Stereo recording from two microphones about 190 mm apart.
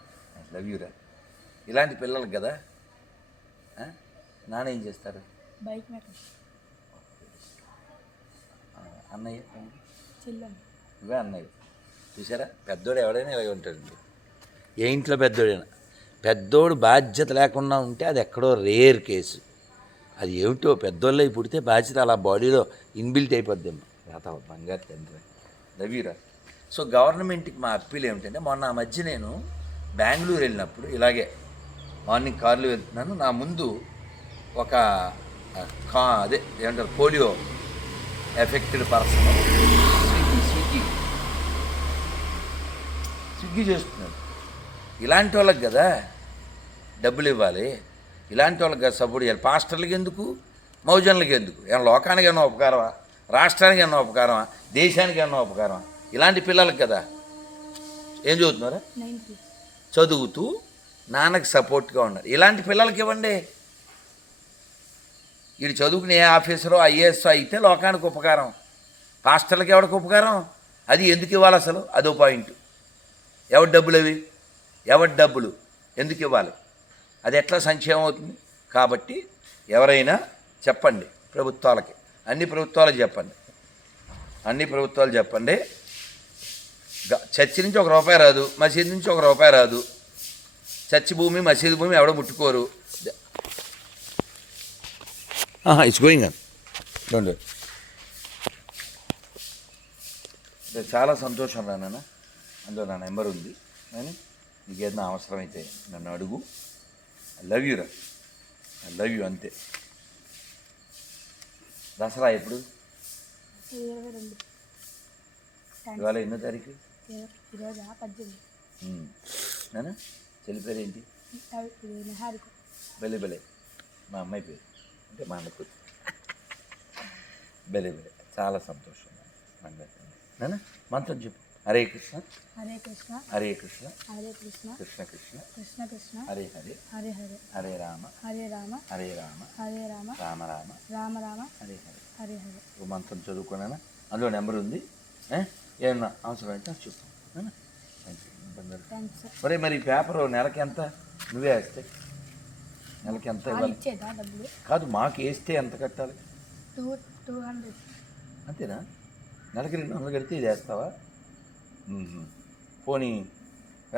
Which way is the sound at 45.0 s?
10° left (ahead or behind).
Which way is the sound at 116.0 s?
5° left (ahead or behind).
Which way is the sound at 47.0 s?
5° left (ahead or behind).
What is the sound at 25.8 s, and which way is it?
A man's voice, 5° left (ahead or behind).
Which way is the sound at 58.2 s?
Centre (ahead or behind).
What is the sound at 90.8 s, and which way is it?
A man's voice, 5° left (ahead or behind).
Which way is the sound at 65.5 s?
5° left (ahead or behind).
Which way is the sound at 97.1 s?
30° left (ahead or behind).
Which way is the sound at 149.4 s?
10° left (ahead or behind).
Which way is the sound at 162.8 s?
5° left (ahead or behind).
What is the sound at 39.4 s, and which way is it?
Vehicle, 45° right (ahead or behind).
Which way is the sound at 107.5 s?
10° left (ahead or behind).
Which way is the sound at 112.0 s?
5° left (ahead or behind).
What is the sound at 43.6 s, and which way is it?
A man's voice, 5° left (ahead or behind).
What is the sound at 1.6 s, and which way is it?
A man's voice, 5° left (ahead or behind).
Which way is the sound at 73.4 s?
10° left (ahead or behind).